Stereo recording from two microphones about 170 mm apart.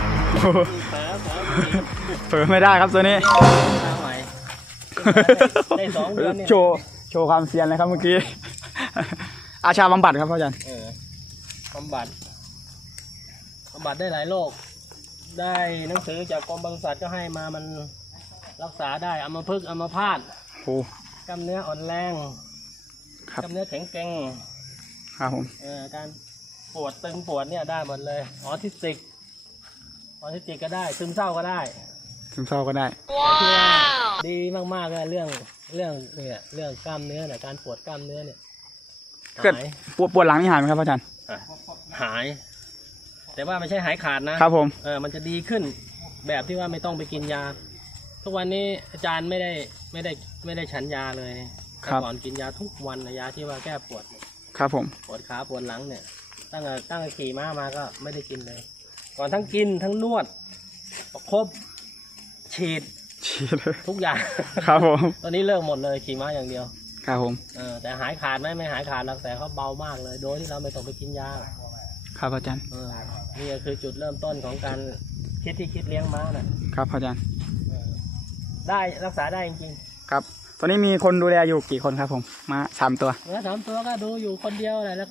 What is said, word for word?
เผลอไม่ได้ครับตัวนี้ได้สองเดือนโชว์โชว์ความเซียนเลยครับเมื่อกี้อาชาบำบัดครับพ่ออาจารย์บำบัดบำบัดได้หลายโรคได้หนังสือจากกรมปศุสัตว์ก็ให้มามันรักษาได้อัมพฤกษ์อัมพาตกล้ามเนื้ออ่อนแรงกล้ามเนื้อแข็งแกร่งครับผมการปวดตึงปวดเนี่ยได้หมดเลยออทิสติกออทิสติกก็ได้ซึมเศร้าก็ได้ซึมเศร้าก็ได้ดีมากๆเลยเรื่องเรื่องเนี่ยเรื่องกล้ามเนื้อเนี่ยการปวดกล้ามเนื้อเนี่ยหายปวดปวดหลังนี่หายไหมครับอาจารย์หายแต่ว่าไม่ใช่หายขาดนะครับผมเออมันจะดีขึ้นแบบที่ว่าไม่ต้องไปกินยาทุกวันนี้อาจารย์ไม่ได้ไม่ได้ไม่ได้ฉันยาเลยแต่ก่อนกินยาทุกวันนะยาที่ว่าแก้ปวดครับผมปวดขาปวดหลังเนี่ยตั้งแต่ตั้งแต่ขี่ม้ามาก็ไม่ได้กินเลยก่อนทั้งกินทั้งนวดประคบฉีดฉีดทุกอย่างครับผมตอนนี้เลิกหมดเลยขี่ม้าอย่างเดียวครับผมเออแต่หายขาดไหมไม่หายขาดหรอกแต่เขาเบามากเลยโดยที่เราไม่ต้องไปกินยาครับอาจารย์เออนี่คือจุดเริ่มต้นของการคิดที่คิดเลี้ยงม้าน่ะครับอาจารย์ได้รักษาได้จริงๆครับตอนนี้มีคนดูแลอยู่กี่คนครับผมม้าสามตัวม้าสามตัวก็ดูอยู่คนเดียวแหละแล้ว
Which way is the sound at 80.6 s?
15° right (ahead or behind).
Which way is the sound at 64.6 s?
5° right (ahead or behind).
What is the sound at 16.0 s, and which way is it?
Speech, 5° left (ahead or behind).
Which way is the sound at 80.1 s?
5° right (ahead or behind).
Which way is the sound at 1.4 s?
5° right (ahead or behind).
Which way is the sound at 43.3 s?
Centre (ahead or behind).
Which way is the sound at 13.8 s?
20° left (ahead or behind).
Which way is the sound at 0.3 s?
5° right (ahead or behind).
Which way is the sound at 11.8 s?
Centre (ahead or behind).